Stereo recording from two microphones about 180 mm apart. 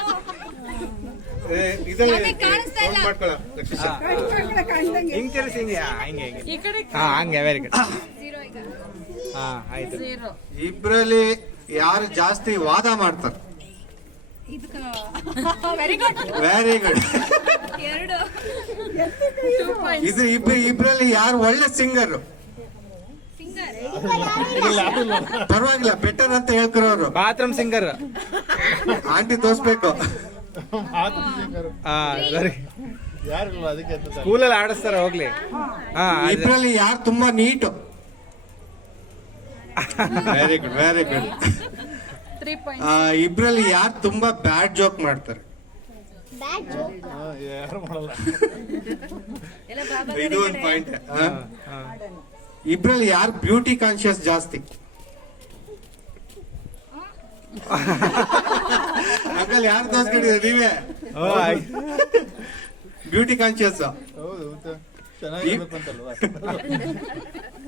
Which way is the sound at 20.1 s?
40° right (ahead or behind).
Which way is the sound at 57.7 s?
15° right (ahead or behind).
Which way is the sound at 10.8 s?
40° right (ahead or behind).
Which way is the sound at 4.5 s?
70° left (ahead or behind).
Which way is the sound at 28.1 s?
80° right.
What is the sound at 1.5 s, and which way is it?
A man's voice, 40° right (ahead or behind).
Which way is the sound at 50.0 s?
45° right (ahead or behind).